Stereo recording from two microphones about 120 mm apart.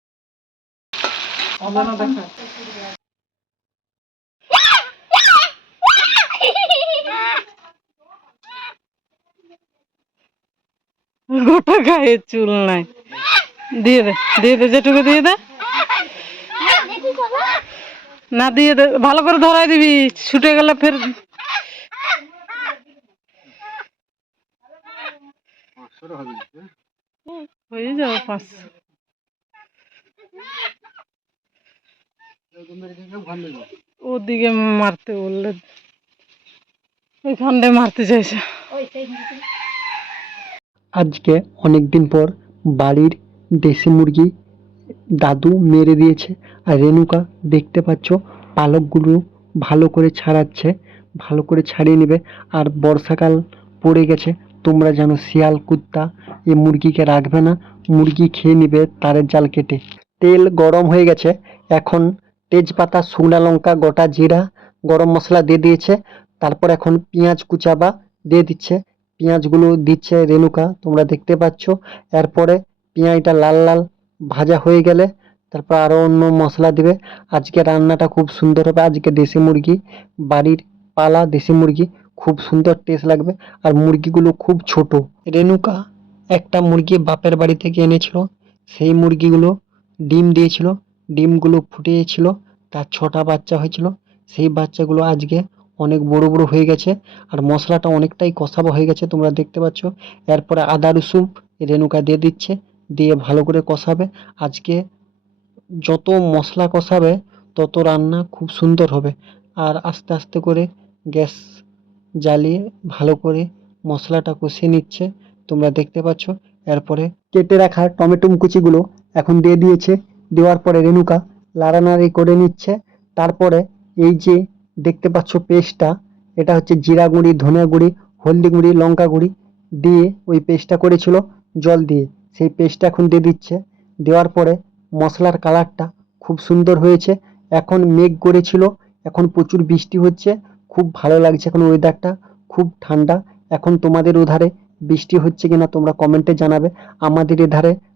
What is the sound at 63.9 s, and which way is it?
Speech, 50° right (ahead or behind).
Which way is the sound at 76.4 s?
45° right (ahead or behind).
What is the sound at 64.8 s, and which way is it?
Speech, 20° right (ahead or behind).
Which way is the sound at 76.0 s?
30° right (ahead or behind).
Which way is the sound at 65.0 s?
40° right (ahead or behind).